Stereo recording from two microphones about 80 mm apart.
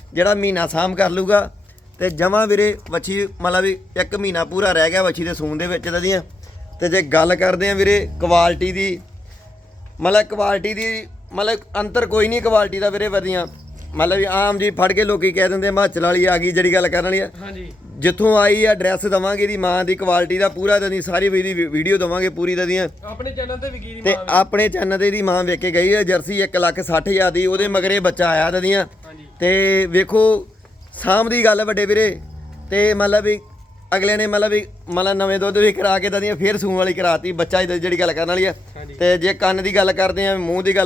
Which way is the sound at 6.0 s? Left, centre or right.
Left.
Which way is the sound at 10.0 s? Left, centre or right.
Centre.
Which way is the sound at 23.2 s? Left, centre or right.
Left.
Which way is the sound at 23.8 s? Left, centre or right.
Left.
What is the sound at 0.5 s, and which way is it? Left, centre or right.
A man's voice, centre.